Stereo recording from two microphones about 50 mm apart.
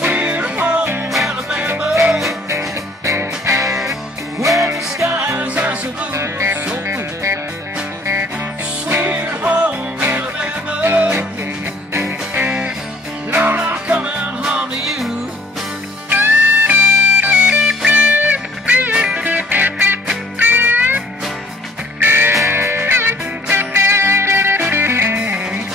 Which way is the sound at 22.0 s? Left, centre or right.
Right.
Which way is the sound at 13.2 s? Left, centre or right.
Right.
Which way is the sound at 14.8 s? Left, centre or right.
Centre.